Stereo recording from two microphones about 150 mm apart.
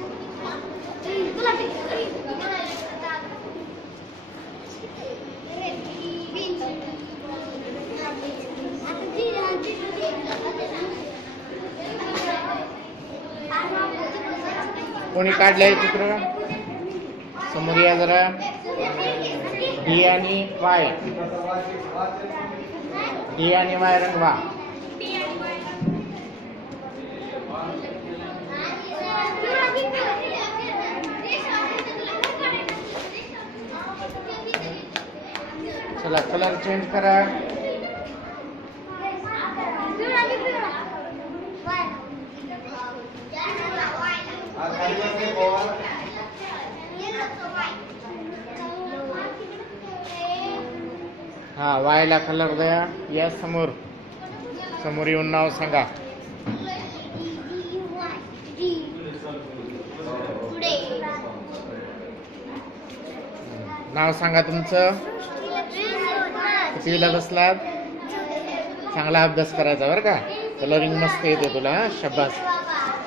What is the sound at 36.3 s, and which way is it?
A woman's voice, 30° right (ahead or behind).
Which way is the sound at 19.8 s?
25° right (ahead or behind).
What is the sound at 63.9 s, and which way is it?
A woman's voice, 20° right (ahead or behind).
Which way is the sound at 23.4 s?
30° right (ahead or behind).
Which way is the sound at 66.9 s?
20° right (ahead or behind).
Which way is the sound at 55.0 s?
10° right (ahead or behind).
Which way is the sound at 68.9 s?
20° right (ahead or behind).